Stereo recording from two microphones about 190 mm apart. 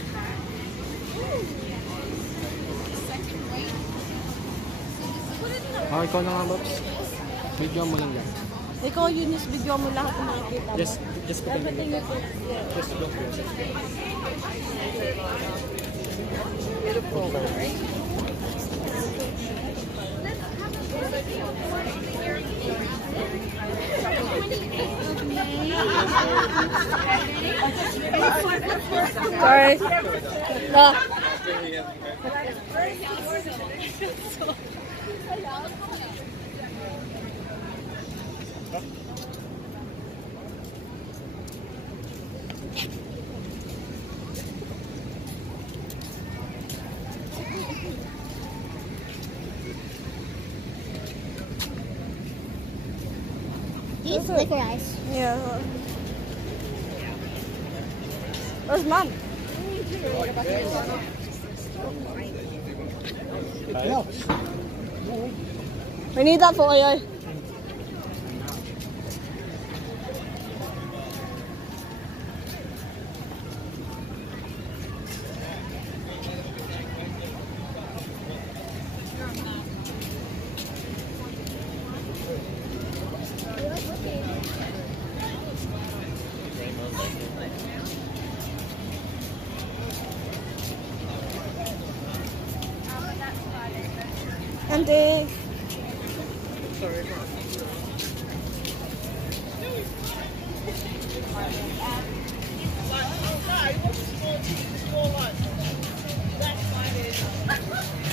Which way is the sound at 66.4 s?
20° right (ahead or behind).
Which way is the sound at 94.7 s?
15° right (ahead or behind).